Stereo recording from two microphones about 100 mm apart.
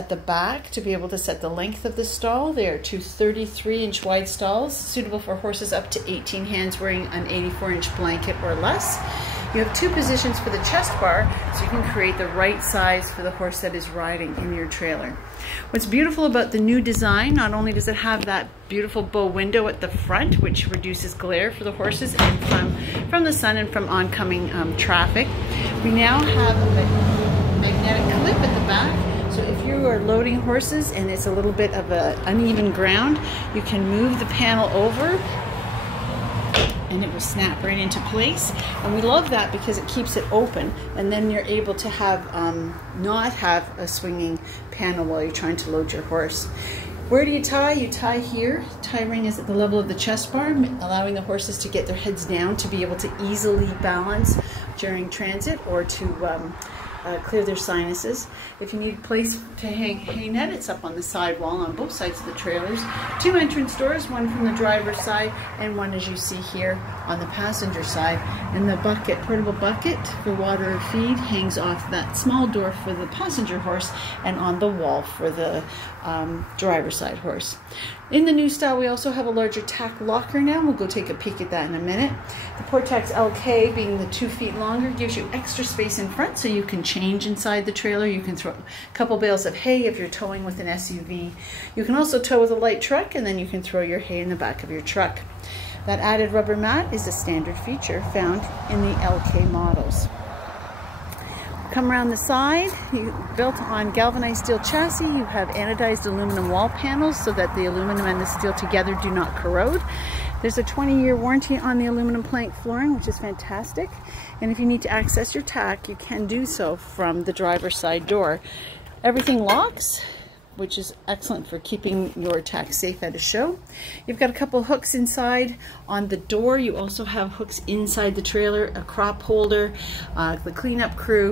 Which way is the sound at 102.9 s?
30° right (ahead or behind).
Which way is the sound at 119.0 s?
35° right (ahead or behind).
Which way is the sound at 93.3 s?
50° right (ahead or behind).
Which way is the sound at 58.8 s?
20° right (ahead or behind).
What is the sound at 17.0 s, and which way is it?
Speech, 5° right (ahead or behind).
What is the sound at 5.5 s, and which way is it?
Speech, 45° right (ahead or behind).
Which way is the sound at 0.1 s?
45° right (ahead or behind).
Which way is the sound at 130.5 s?
30° right (ahead or behind).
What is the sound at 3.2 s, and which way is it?
Speech, 85° right.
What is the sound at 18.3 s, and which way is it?
Speech, 5° right (ahead or behind).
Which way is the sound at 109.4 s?
10° right (ahead or behind).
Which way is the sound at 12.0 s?
15° right (ahead or behind).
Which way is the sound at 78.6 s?
40° right (ahead or behind).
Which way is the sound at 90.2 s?
25° right (ahead or behind).